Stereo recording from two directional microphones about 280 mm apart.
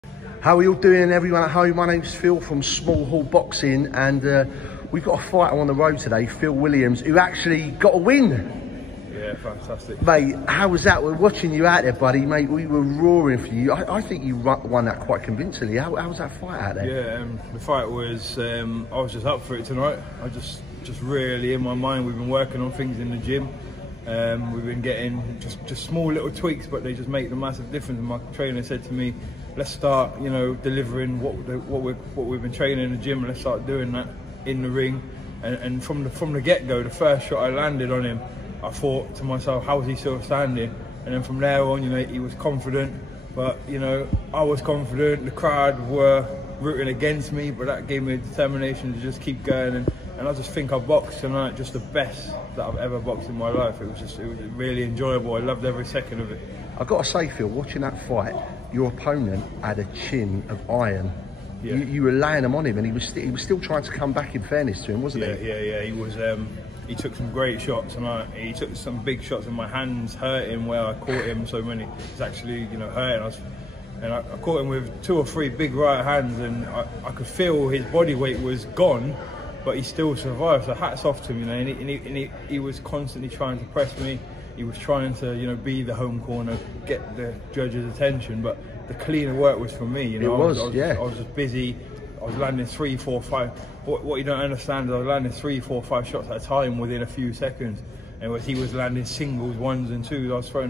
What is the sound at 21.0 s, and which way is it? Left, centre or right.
A man's voice, centre.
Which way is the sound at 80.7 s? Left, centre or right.
Centre.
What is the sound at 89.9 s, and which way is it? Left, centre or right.
A man's voice, right.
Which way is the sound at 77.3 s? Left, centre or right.
Centre.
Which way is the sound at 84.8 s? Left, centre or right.
Centre.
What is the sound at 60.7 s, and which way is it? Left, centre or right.
Speech, centre.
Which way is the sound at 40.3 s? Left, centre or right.
Centre.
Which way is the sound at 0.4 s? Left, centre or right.
Centre.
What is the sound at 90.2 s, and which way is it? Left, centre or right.
A man's voice, centre.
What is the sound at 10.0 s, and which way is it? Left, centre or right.
A man's voice, centre.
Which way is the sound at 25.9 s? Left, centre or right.
Centre.